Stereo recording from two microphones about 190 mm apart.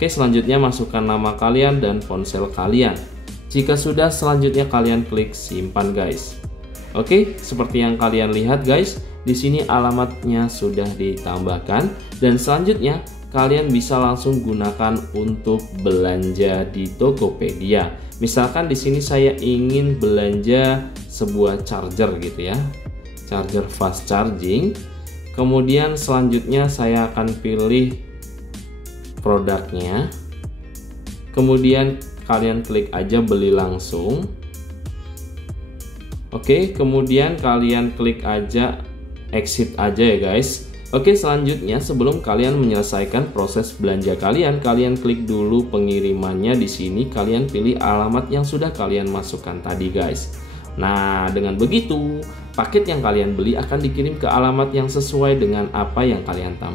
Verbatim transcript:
Oke, selanjutnya masukkan nama kalian dan ponsel kalian. Jika sudah, selanjutnya kalian klik simpan guys. Oke, seperti yang kalian lihat guys, di sini alamatnya sudah ditambahkan dan selanjutnya kalian bisa langsung gunakan untuk belanja di Tokopedia. Misalkan di sini saya ingin belanja sebuah charger gitu ya. Charger fast charging. Kemudian selanjutnya saya akan pilih produknya. Kemudian kalian klik aja beli langsung. Oke, kemudian kalian klik aja exit aja ya guys. Oke, selanjutnya sebelum kalian menyelesaikan proses belanja kalian, kalian klik dulu pengirimannya. Di sini kalian pilih alamat yang sudah kalian masukkan tadi guys. Nah, dengan begitu paket yang kalian beli akan dikirim ke alamat yang sesuai dengan apa yang kalian tambahkan.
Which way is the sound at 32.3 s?
30° left (ahead or behind).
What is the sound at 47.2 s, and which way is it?
Speech, centre (ahead or behind).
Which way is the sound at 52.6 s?
30° left (ahead or behind).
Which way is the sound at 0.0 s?
30° left (ahead or behind).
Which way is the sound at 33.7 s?
30° left (ahead or behind).